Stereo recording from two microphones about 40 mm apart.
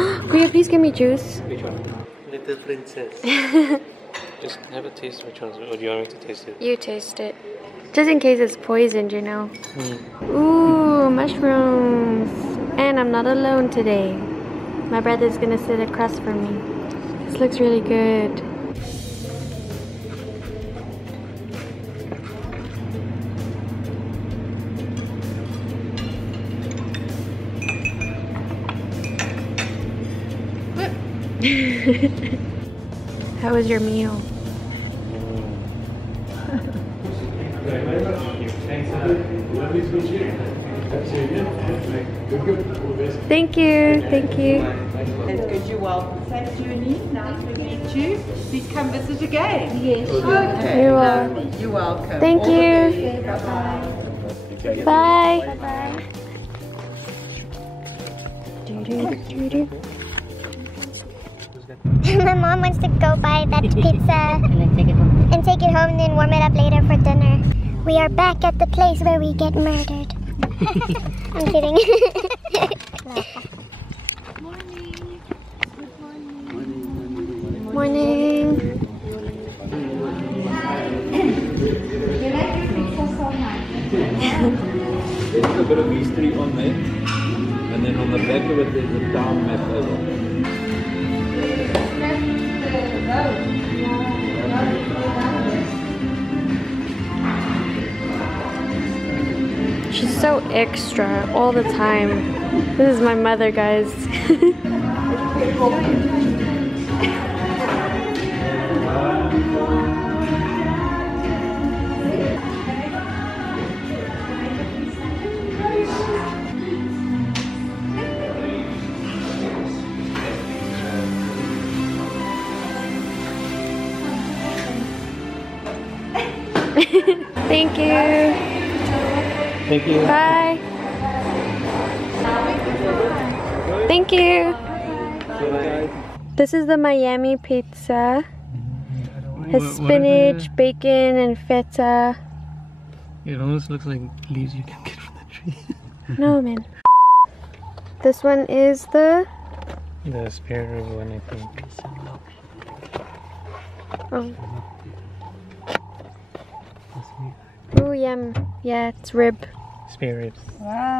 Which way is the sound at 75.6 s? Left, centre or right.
Centre.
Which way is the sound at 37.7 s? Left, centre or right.
Centre.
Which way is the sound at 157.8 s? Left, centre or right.
Centre.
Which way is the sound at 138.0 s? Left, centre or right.
Centre.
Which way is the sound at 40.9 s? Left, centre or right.
Centre.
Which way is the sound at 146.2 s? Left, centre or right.
Centre.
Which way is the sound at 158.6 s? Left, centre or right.
Centre.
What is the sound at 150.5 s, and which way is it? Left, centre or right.
Speech, right.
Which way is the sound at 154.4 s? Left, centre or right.
Centre.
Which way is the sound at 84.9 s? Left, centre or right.
Centre.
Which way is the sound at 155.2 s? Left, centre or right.
Centre.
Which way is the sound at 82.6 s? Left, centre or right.
Centre.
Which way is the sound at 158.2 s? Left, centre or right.
Left.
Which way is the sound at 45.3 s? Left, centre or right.
Centre.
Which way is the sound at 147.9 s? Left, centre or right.
Centre.